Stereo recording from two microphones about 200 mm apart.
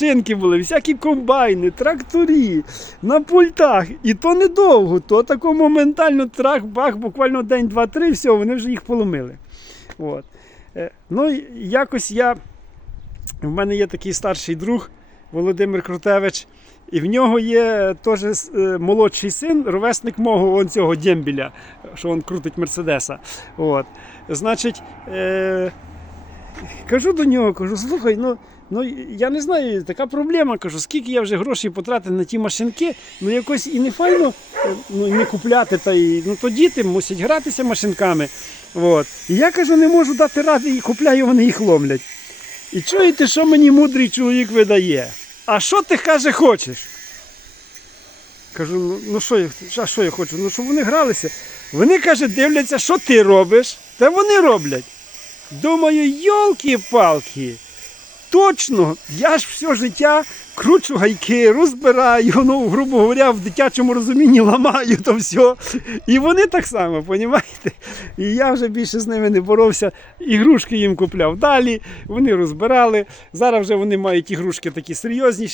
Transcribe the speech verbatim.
машинки були, всякі комбайни, тракторі, на пультах. І то недовго, то тако моментально трах-бах, буквально день, два, три, все, вони вже їх поломили. От. Ну, якось я, в мене є такий старший друг, Володимир Крутевич, і в нього є теж молодший син, ровесник мого, он цього Дембеля, що він крутить Мерседеса. От. Значить, е- кажу до нього, кажу, слухай, ну, ну я не знаю, така проблема, кажу, скільки я вже грошей потратив на ті машинки, ну якось і не файно ну, не купляти, та й, ну то діти мусять гратися машинками. От. І я, кажу, не можу дати ради, і купляю, вони їх ломлять. І чуєте, що мені мудрий чоловік видає? А що ти, каже, хочеш? Кажу, ну, ну що, я, а що я хочу? Ну, щоб вони гралися. Вони, каже, дивляться, що ти робиш, та вони роблять. Думаю, йолки-палки, точно, я ж все життя кручу гайки, розбираю, ну, грубо говоря, в дитячому розумінні ламаю то все. І вони так само, розумієте? І я вже більше з ними не боровся, ігрушки їм купляв далі, вони розбирали. Зараз вже вони мають ігрушки такі серйозніші.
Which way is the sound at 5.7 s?
Centre (ahead or behind).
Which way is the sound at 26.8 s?
10° left (ahead or behind).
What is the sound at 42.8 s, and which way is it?
Speech, 20° left (ahead or behind).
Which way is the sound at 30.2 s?
10° left (ahead or behind).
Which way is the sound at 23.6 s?
20° left (ahead or behind).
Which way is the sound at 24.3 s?
Centre (ahead or behind).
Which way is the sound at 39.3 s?
15° left (ahead or behind).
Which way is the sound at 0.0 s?
Centre (ahead or behind).